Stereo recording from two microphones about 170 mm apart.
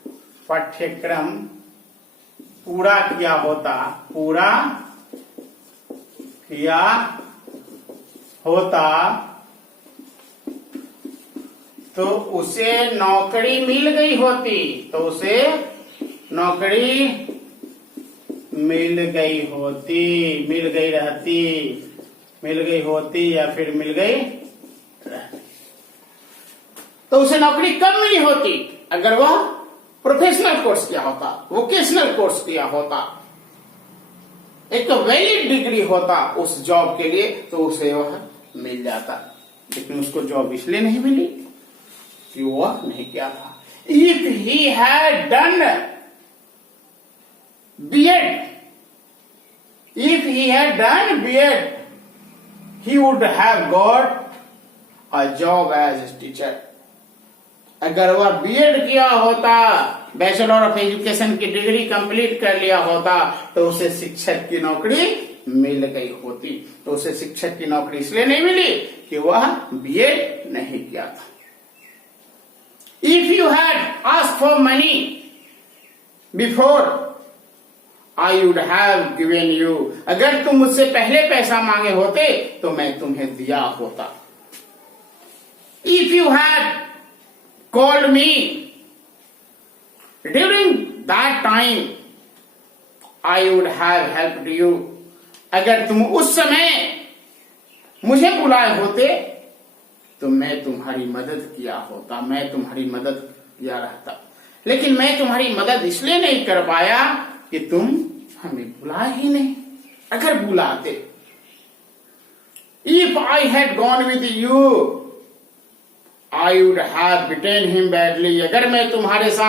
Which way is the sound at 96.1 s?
Centre (ahead or behind).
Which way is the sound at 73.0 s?
20° right (ahead or behind).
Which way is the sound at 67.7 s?
Centre (ahead or behind).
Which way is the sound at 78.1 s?
10° right (ahead or behind).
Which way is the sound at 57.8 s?
25° right (ahead or behind).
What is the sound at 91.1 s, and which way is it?
A man's voice, 10° left (ahead or behind).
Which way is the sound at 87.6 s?
10° left (ahead or behind).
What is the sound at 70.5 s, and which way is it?
Speech, 15° right (ahead or behind).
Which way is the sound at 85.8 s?
20° left (ahead or behind).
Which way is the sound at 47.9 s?
25° right (ahead or behind).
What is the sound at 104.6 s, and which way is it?
A man's voice, 15° left (ahead or behind).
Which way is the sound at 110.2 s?
15° right (ahead or behind).